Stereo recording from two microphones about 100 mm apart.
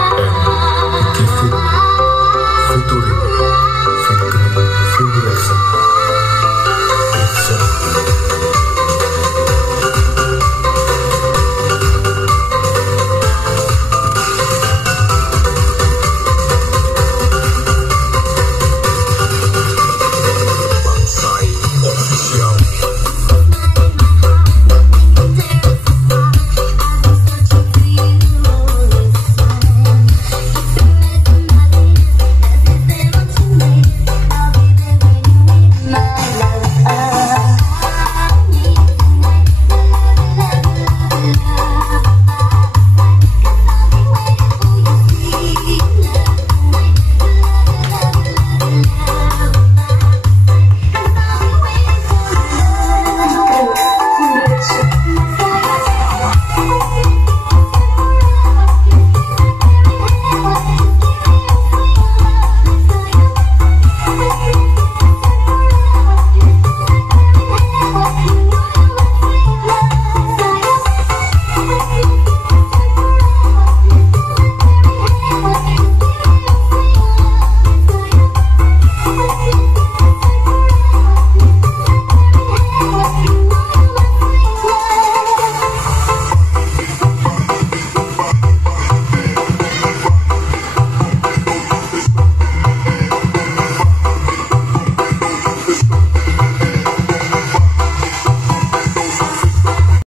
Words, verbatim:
Aqui foi, foi tudo. Foi incrível, foi diversão. Diversão.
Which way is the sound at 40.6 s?
20° left (ahead or behind).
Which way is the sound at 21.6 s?
Centre (ahead or behind).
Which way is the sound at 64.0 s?
15° left (ahead or behind).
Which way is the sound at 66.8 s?
15° left (ahead or behind).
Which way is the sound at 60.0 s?
15° left (ahead or behind).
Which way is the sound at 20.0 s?
20° left (ahead or behind).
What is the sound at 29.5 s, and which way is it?
Music, 15° left (ahead or behind).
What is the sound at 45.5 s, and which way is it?
Music, 15° left (ahead or behind).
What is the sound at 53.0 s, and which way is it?
Music, 25° left (ahead or behind).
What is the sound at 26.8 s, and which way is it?
Music, 15° left (ahead or behind).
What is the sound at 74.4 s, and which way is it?
Music, 15° left (ahead or behind).